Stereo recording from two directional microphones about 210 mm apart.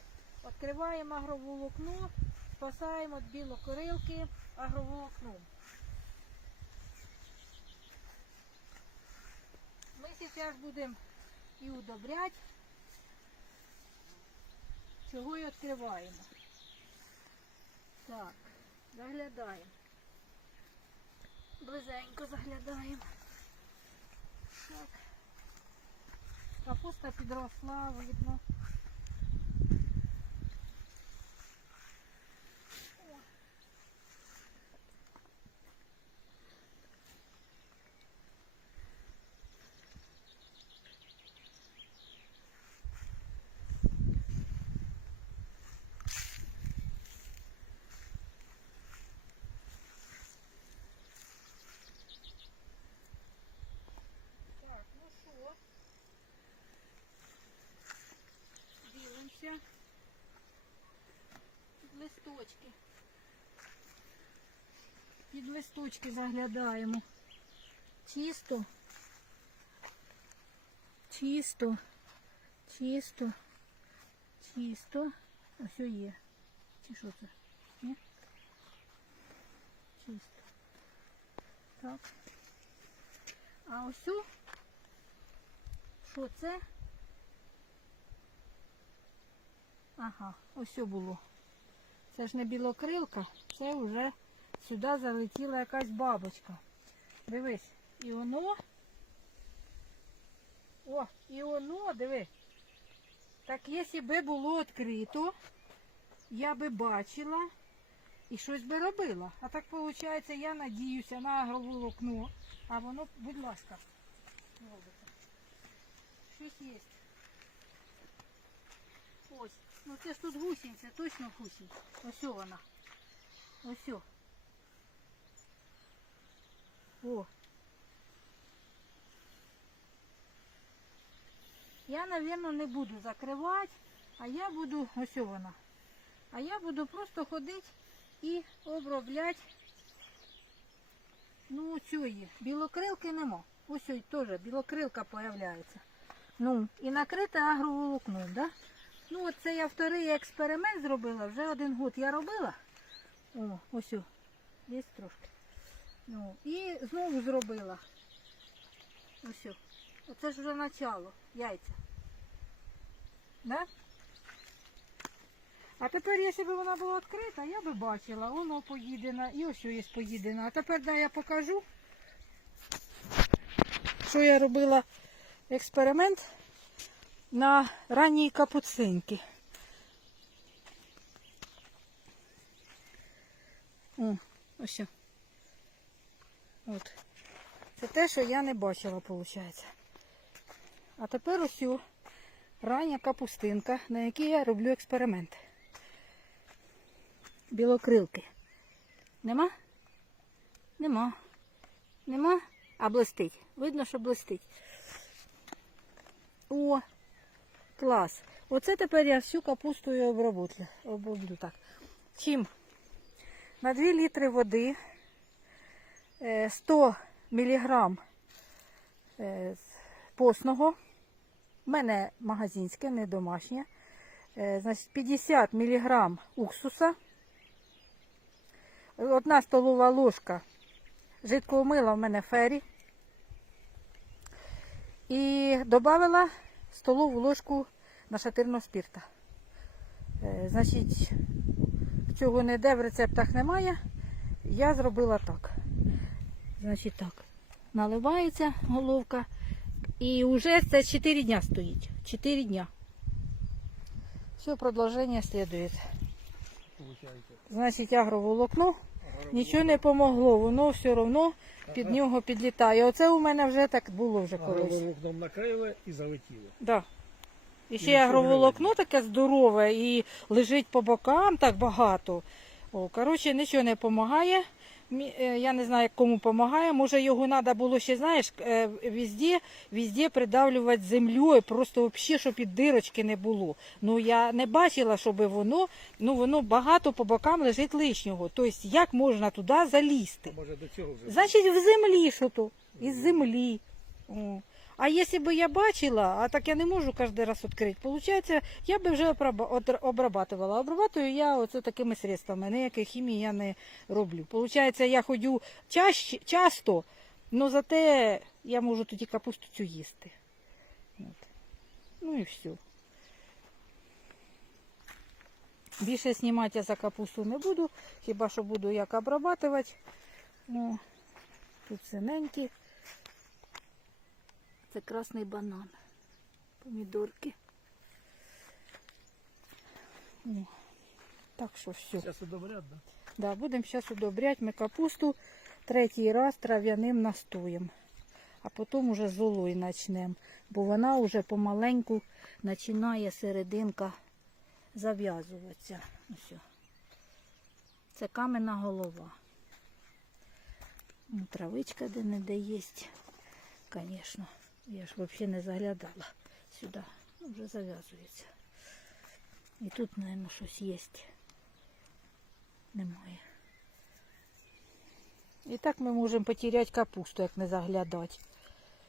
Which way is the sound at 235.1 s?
10° right (ahead or behind).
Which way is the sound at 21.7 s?
5° right (ahead or behind).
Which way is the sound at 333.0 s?
10° right (ahead or behind).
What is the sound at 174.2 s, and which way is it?
Speech, 40° right (ahead or behind).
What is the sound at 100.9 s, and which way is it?
Speech, 20° right (ahead or behind).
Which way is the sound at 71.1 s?
50° right (ahead or behind).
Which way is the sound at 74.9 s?
45° right (ahead or behind).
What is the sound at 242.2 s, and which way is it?
Speech, 10° right (ahead or behind).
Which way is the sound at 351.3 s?
Centre (ahead or behind).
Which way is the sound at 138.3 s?
Centre (ahead or behind).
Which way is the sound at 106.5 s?
35° right (ahead or behind).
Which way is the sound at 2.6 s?
15° right (ahead or behind).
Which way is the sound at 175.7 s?
15° right (ahead or behind).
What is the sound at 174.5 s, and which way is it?
Speech, 25° right (ahead or behind).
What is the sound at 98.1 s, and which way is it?
Speech, 30° right (ahead or behind).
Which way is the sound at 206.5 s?
10° right (ahead or behind).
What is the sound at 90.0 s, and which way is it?
Speech, 10° right (ahead or behind).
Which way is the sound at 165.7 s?
35° right (ahead or behind).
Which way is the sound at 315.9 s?
Centre (ahead or behind).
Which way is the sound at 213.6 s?
10° right (ahead or behind).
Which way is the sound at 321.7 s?
10° right (ahead or behind).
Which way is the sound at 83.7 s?
20° right (ahead or behind).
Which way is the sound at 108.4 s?
35° right (ahead or behind).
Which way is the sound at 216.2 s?
5° right (ahead or behind).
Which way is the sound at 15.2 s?
15° right (ahead or behind).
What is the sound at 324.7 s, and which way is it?
Speech, 5° right (ahead or behind).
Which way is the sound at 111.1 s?
35° right (ahead or behind).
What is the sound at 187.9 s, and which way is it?
Speech, 15° right (ahead or behind).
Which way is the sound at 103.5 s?
20° right (ahead or behind).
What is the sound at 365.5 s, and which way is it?
Speech, 10° right (ahead or behind).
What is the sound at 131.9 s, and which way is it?
Speech, 10° right (ahead or behind).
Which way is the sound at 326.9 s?
5° right (ahead or behind).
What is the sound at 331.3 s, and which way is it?
Speech, 25° right (ahead or behind).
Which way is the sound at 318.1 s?
Centre (ahead or behind).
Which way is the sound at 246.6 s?
10° right (ahead or behind).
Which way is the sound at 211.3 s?
5° right (ahead or behind).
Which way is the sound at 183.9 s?
10° right (ahead or behind).